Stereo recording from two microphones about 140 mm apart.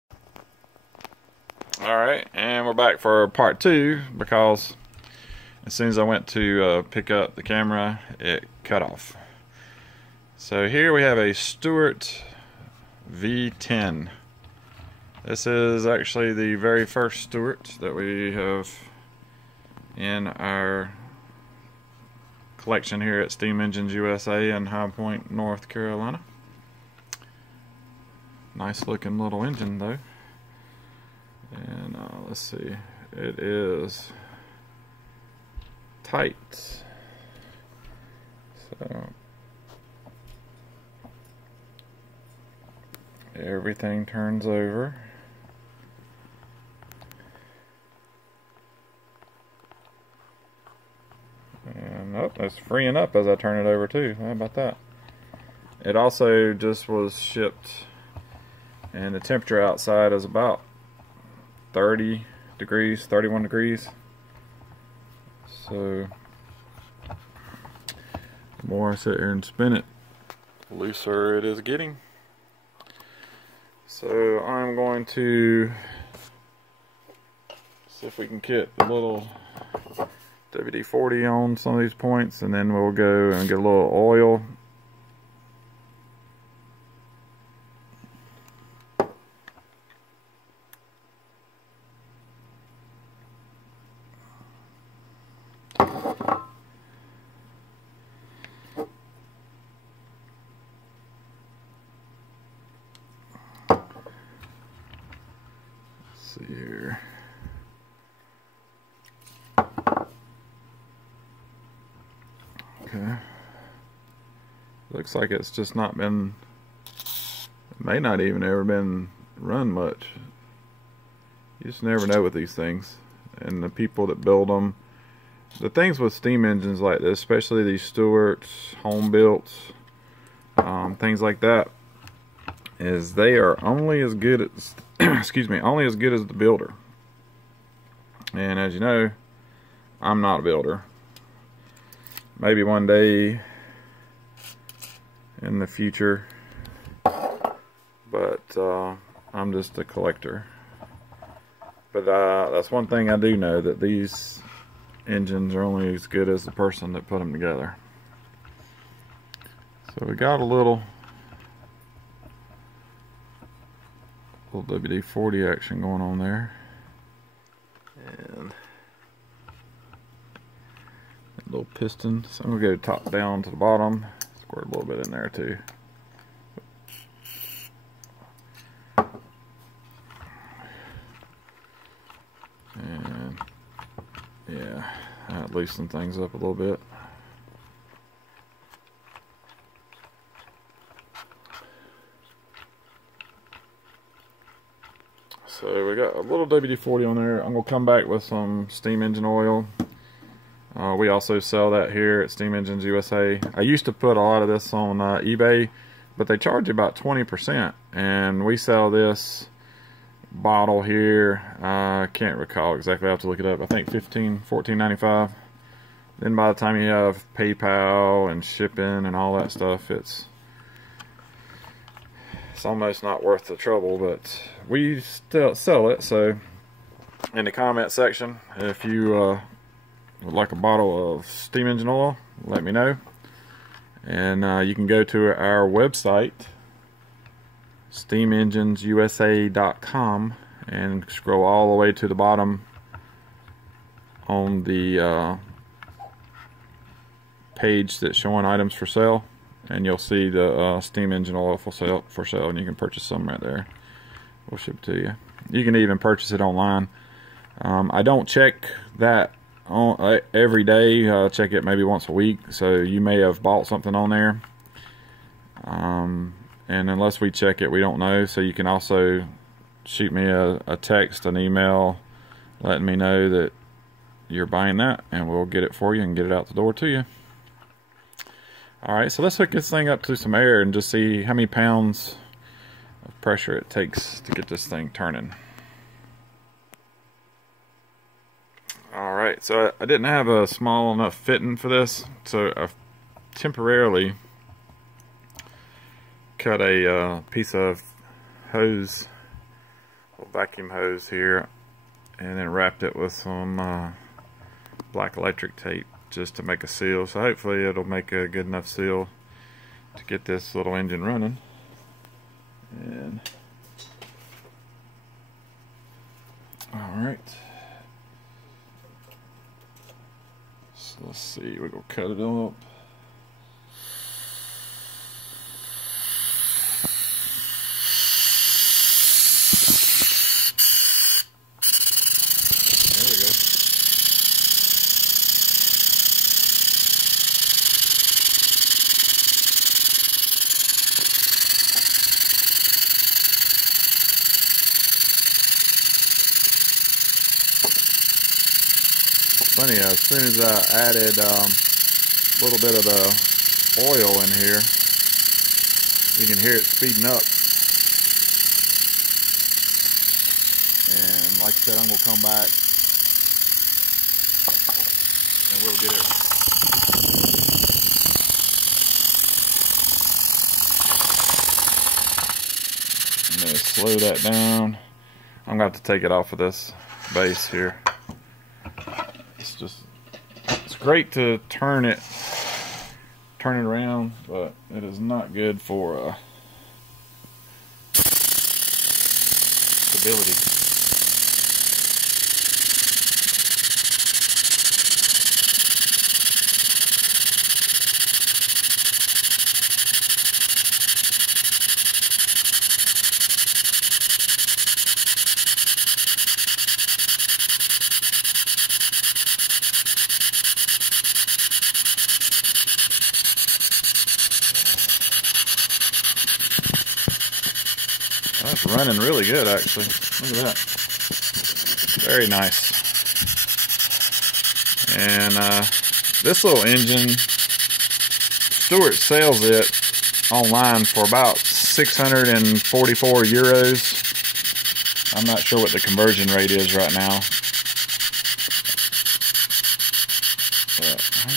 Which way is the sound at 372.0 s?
10° left (ahead or behind).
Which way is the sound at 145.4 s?
15° right (ahead or behind).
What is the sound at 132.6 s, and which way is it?
Power windows, 5° right (ahead or behind).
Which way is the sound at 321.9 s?
40° left (ahead or behind).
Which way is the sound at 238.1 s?
30° right (ahead or behind).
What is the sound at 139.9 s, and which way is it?
Speech, 5° right (ahead or behind).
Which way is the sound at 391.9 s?
5° left (ahead or behind).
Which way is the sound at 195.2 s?
35° right (ahead or behind).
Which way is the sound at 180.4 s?
25° right (ahead or behind).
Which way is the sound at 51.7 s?
15° right (ahead or behind).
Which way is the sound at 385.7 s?
30° left (ahead or behind).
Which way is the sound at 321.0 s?
35° left (ahead or behind).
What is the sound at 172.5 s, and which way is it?
Speech, 25° right (ahead or behind).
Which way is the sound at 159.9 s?
25° right (ahead or behind).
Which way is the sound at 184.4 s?
25° right (ahead or behind).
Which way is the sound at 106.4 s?
20° right (ahead or behind).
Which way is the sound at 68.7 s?
30° right (ahead or behind).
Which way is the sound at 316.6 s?
35° left (ahead or behind).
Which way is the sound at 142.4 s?
20° right (ahead or behind).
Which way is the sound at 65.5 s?
20° right (ahead or behind).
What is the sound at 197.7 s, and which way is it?
Speech, 40° right (ahead or behind).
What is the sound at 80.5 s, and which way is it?
Speech, 20° right (ahead or behind).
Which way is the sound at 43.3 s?
15° right (ahead or behind).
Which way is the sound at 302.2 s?
15° left (ahead or behind).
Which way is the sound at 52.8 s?
20° right (ahead or behind).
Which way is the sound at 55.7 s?
20° right (ahead or behind).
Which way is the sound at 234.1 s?
35° right (ahead or behind).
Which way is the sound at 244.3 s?
35° right (ahead or behind).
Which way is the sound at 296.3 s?
5° left (ahead or behind).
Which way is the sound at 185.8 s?
25° right (ahead or behind).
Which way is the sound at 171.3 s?
40° right (ahead or behind).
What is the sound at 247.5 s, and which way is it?
Speech, 40° right (ahead or behind).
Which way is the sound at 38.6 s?
25° right (ahead or behind).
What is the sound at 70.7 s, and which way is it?
Speech, 45° right (ahead or behind).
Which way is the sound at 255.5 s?
30° right (ahead or behind).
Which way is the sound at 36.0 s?
20° right (ahead or behind).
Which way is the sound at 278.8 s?
40° right (ahead or behind).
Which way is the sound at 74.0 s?
20° right (ahead or behind).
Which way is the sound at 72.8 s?
40° right (ahead or behind).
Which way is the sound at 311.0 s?
30° left (ahead or behind).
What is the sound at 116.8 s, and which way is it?
Rub, 5° left (ahead or behind).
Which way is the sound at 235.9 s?
50° right (ahead or behind).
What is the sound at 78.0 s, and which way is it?
Speech, 45° right (ahead or behind).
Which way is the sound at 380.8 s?
25° left (ahead or behind).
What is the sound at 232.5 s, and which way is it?
Speech, 30° right (ahead or behind).